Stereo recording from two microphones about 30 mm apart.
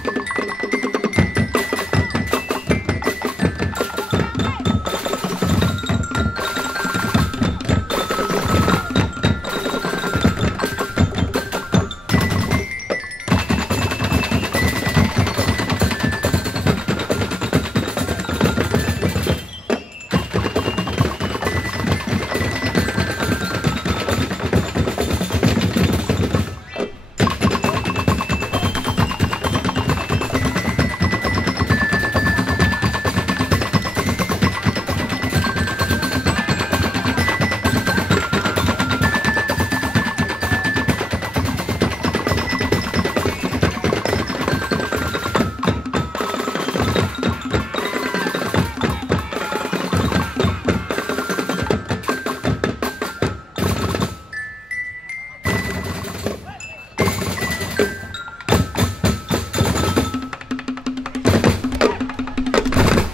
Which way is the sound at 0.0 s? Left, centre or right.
Right.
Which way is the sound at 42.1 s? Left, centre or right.
Right.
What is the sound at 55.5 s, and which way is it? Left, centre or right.
Music, right.